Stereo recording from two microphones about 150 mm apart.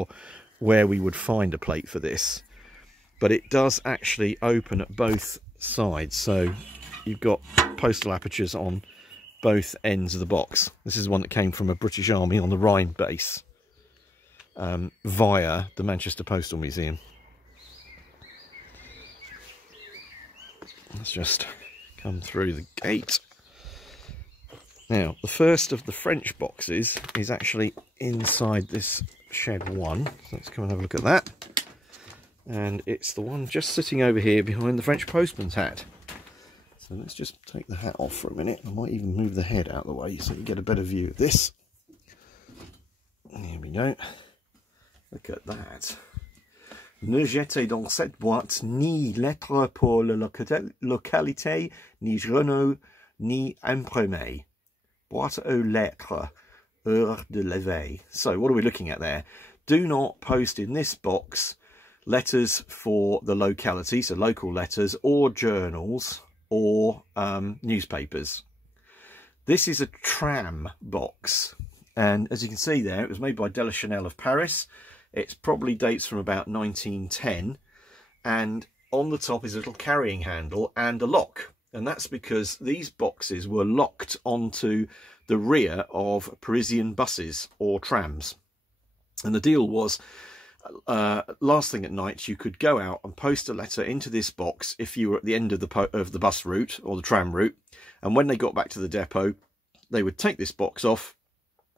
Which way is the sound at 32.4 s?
15° right (ahead or behind).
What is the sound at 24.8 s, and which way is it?
Speech, 15° left (ahead or behind).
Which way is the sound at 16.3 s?
25° left (ahead or behind).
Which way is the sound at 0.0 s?
5° right (ahead or behind).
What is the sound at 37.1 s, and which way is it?
Speech, 40° left (ahead or behind).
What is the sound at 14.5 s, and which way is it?
Speech, 15° left (ahead or behind).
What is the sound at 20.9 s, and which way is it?
Speech, 10° left (ahead or behind).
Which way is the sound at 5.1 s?
20° right (ahead or behind).